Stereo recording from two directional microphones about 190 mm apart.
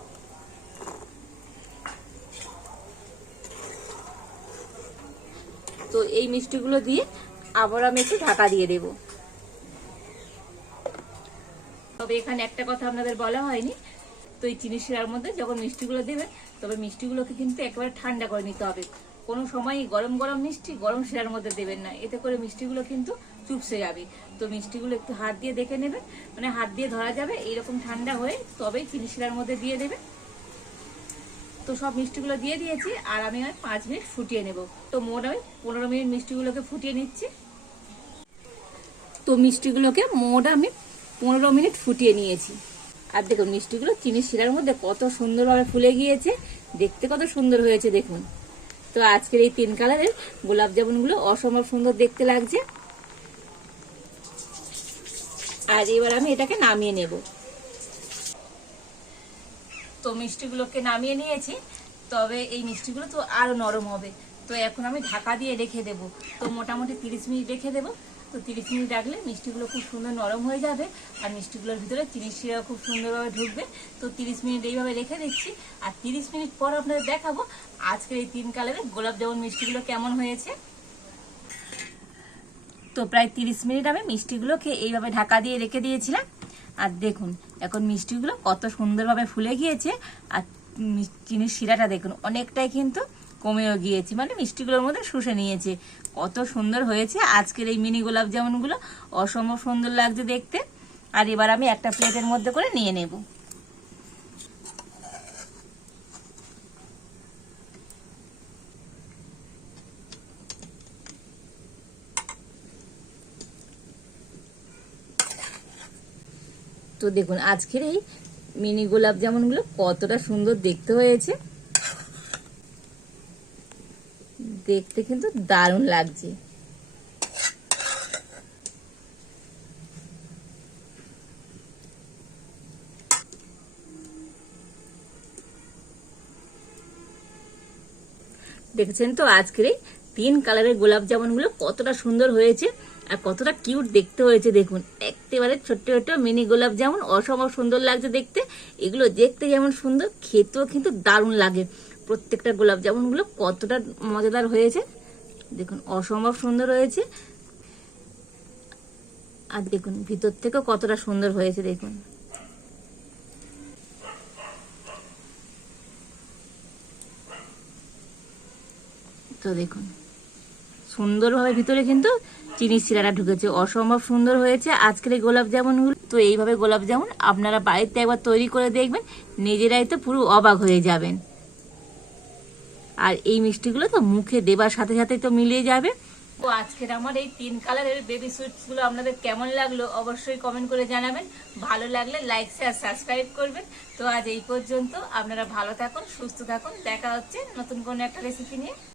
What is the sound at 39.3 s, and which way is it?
Speech, 50° right (ahead or behind).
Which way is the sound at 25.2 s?
5° left (ahead or behind).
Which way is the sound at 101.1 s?
5° right (ahead or behind).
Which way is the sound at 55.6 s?
35° right (ahead or behind).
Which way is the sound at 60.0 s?
5° left (ahead or behind).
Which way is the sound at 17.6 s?
Centre (ahead or behind).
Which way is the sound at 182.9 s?
5° left (ahead or behind).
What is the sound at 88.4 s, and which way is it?
Speech, centre (ahead or behind).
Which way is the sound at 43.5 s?
55° right (ahead or behind).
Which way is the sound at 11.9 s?
Centre (ahead or behind).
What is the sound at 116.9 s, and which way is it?
A woman's voice, 25° right (ahead or behind).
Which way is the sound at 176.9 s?
Centre (ahead or behind).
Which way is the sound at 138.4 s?
10° right (ahead or behind).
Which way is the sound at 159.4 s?
5° right (ahead or behind).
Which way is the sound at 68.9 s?
5° left (ahead or behind).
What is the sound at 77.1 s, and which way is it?
A woman's voice, centre (ahead or behind).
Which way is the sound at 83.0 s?
5° right (ahead or behind).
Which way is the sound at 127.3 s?
20° right (ahead or behind).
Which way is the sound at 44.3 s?
55° right (ahead or behind).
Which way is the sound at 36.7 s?
10° left (ahead or behind).